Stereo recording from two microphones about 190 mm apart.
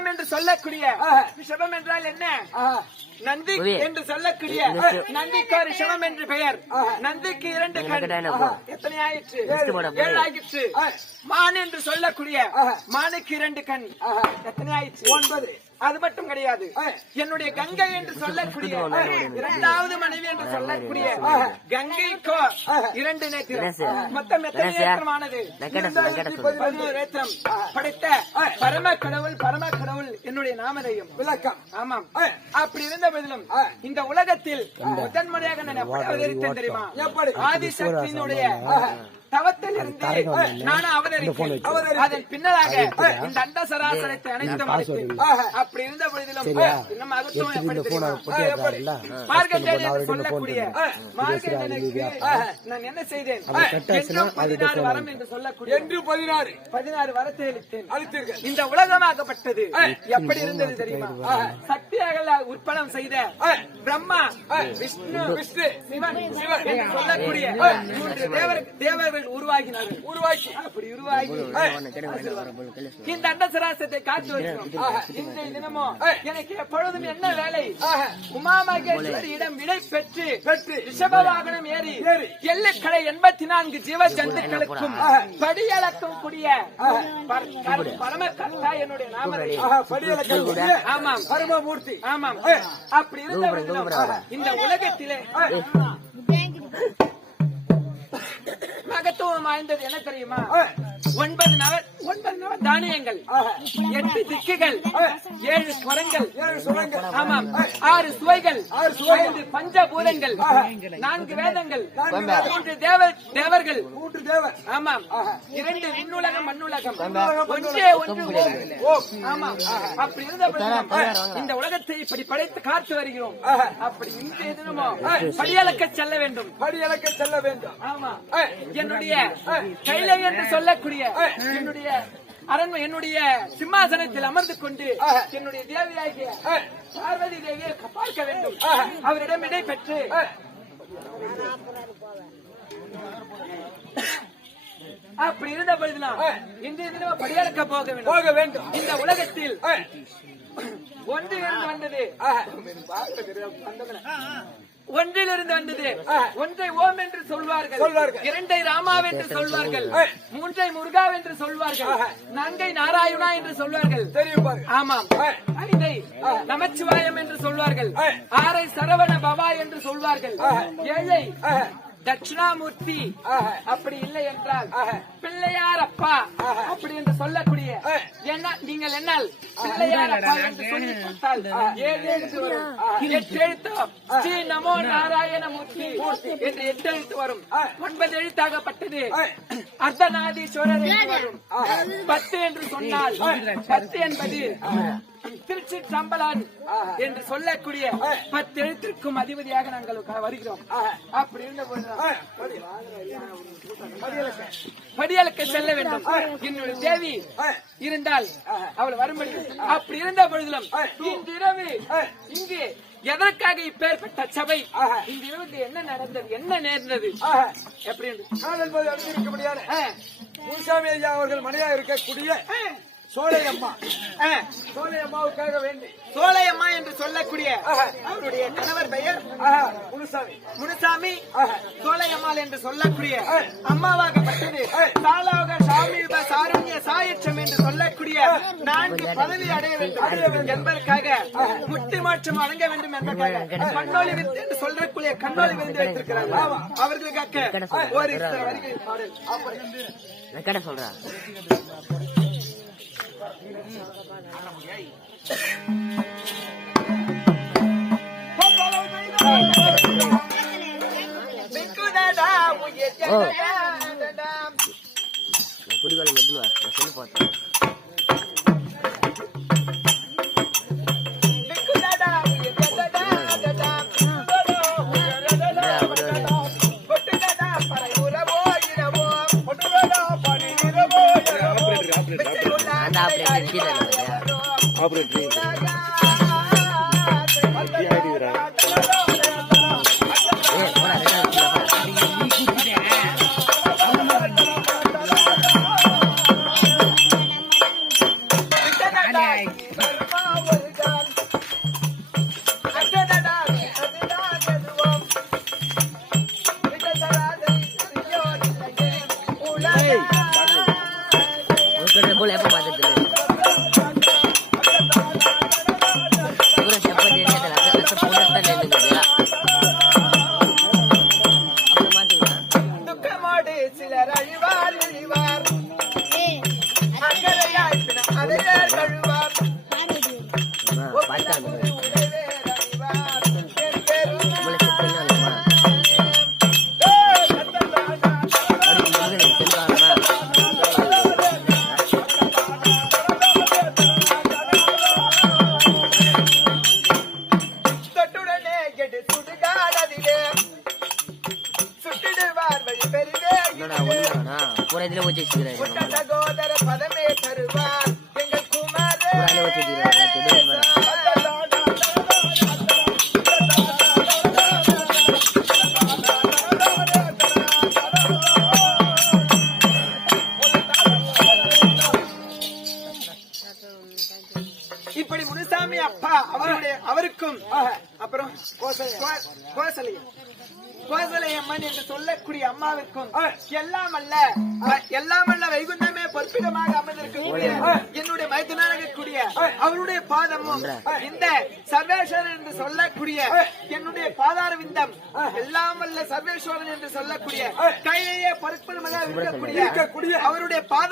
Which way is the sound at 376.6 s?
5° right (ahead or behind).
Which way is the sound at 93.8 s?
20° left (ahead or behind).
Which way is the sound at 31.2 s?
15° left (ahead or behind).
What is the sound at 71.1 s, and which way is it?
Speech, 5° left (ahead or behind).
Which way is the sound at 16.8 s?
20° left (ahead or behind).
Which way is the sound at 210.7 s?
15° left (ahead or behind).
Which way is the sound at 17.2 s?
5° left (ahead or behind).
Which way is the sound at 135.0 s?
Centre (ahead or behind).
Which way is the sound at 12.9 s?
Centre (ahead or behind).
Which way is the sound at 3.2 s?
5° left (ahead or behind).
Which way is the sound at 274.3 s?
Centre (ahead or behind).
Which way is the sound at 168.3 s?
10° left (ahead or behind).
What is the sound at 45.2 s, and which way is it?
Speech, 20° left (ahead or behind).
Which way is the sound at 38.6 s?
20° left (ahead or behind).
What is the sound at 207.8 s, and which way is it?
A man's voice, centre (ahead or behind).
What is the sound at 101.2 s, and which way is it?
A woman's voice, 5° left (ahead or behind).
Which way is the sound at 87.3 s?
Centre (ahead or behind).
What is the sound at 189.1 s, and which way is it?
Speech, 15° left (ahead or behind).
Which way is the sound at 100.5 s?
20° left (ahead or behind).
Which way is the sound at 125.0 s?
10° right (ahead or behind).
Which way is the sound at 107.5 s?
20° left (ahead or behind).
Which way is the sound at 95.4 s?
15° left (ahead or behind).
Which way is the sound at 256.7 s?
Centre (ahead or behind).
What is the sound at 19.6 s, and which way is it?
A woman's voice, centre (ahead or behind).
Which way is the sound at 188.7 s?
Centre (ahead or behind).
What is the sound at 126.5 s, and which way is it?
Speech, 10° right (ahead or behind).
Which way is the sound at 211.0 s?
Centre (ahead or behind).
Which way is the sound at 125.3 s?
5° left (ahead or behind).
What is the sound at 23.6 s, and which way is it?
A woman's voice, 10° left (ahead or behind).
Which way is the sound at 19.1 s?
60° left (ahead or behind).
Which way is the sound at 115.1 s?
20° left (ahead or behind).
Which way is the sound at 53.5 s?
Centre (ahead or behind).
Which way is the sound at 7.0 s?
5° left (ahead or behind).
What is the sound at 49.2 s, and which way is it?
A man's voice, 5° left (ahead or behind).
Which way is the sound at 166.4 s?
5° left (ahead or behind).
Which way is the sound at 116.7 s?
Centre (ahead or behind).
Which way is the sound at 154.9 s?
10° left (ahead or behind).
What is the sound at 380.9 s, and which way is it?
Speech, centre (ahead or behind).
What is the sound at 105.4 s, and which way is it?
A woman's voice, centre (ahead or behind).